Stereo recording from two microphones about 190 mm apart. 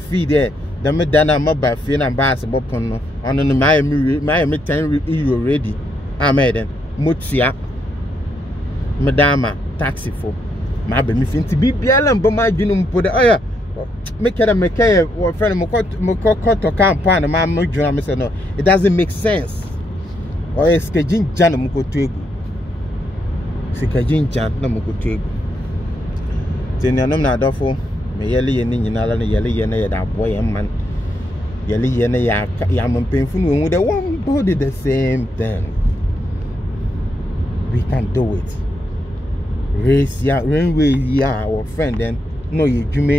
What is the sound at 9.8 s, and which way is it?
A man's voice, 10° left (ahead or behind).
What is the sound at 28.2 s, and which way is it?
Speech, 25° right (ahead or behind).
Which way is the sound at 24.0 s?
5° left (ahead or behind).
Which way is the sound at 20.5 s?
10° left (ahead or behind).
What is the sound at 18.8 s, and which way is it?
A man's voice, 10° left (ahead or behind).